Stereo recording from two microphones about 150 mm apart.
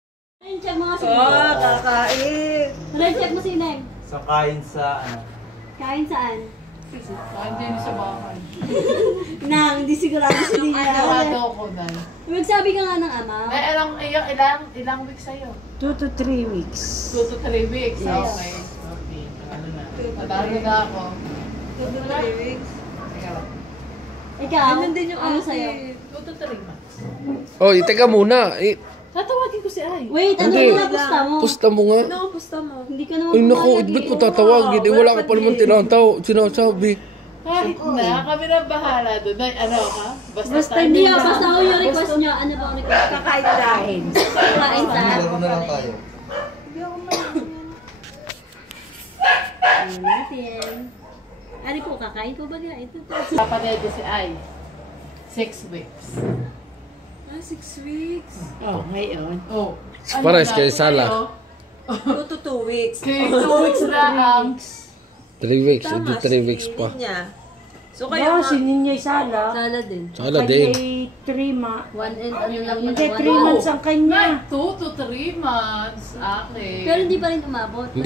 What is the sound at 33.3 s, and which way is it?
A woman's voice, 75° right (ahead or behind).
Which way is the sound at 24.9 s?
65° right (ahead or behind).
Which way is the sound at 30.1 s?
35° right (ahead or behind).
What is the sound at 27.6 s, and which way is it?
A man's voice, 20° right (ahead or behind).